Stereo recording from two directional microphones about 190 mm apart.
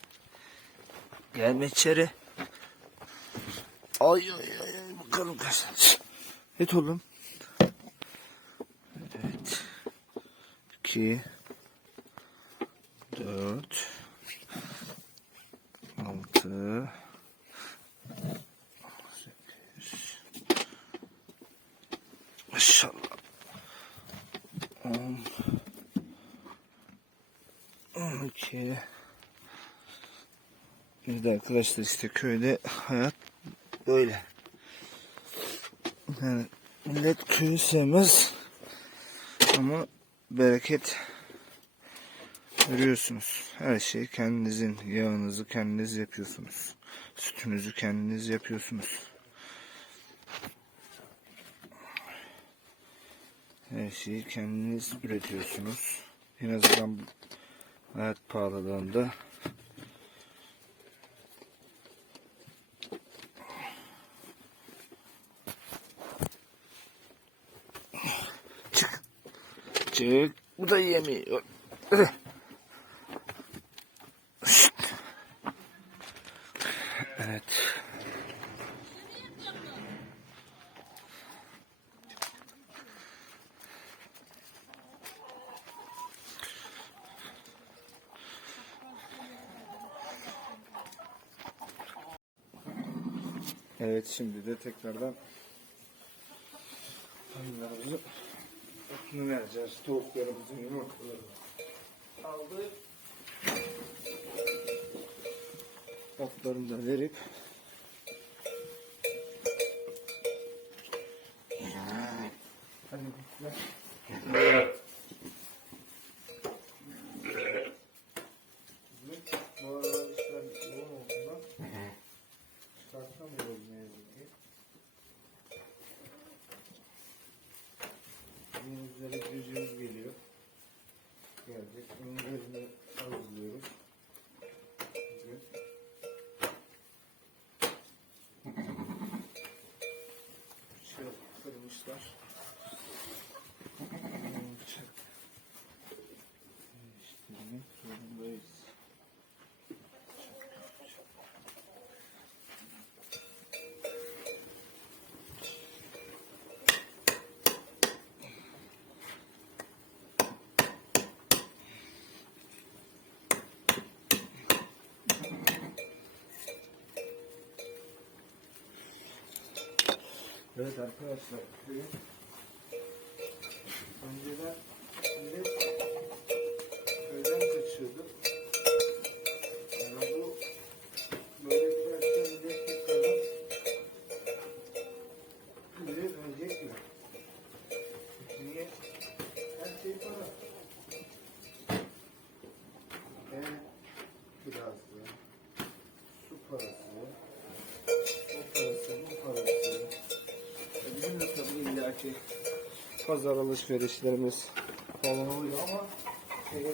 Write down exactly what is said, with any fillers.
Gelme içeri. Ay ay ay bakalım kaç. Et oğlum. Evet. iki dört altı sekiz maşallah on on iki. Bir de arkadaşlar işte köyde hayat böyle. Yani millet köyü sevmez ama bereket görüyorsunuz. Her şeyi kendinizin, yağınızı kendiniz yapıyorsunuz. Sütünüzü kendiniz yapıyorsunuz. Her şeyi kendiniz üretiyorsunuz. En azından hayat pahalılığında çık. Çık. Bu da yemiyor. Evet. Evet, şimdi de tekrardan hayvanlarımızı otunu vereceğiz. Tavuklarımızın yumurtalarını aldık. Otlarını da verip hadi bakalım. Bu aralar işler yoğun olduğundan çıkartamıyoruz ne yazık ki. Denizlere cücüğümüz geliyor. Gelecek. Onun gözünü hazırlıyoruz. Şöyle kırmışlar. Değiştirmek zorundayız. Evet arkadaşlar, köyün önceden millet köyden kaçıyordu. Yani bu böyle giderse millet tekrardan köye dönecek mi? Niye? Her şey para. Ev kirası, su parası, o parası, bu parası. Bizim de tabii illaki pazar alışverişlerimiz falan oluyor ama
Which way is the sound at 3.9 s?
25° left (ahead or behind).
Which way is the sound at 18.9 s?
20° left (ahead or behind).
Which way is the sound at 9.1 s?
Centre (ahead or behind).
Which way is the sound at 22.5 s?
5° left (ahead or behind).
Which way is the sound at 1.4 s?
5° right (ahead or behind).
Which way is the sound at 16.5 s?
5° left (ahead or behind).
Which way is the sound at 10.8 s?
25° left (ahead or behind).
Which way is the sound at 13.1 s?
Centre (ahead or behind).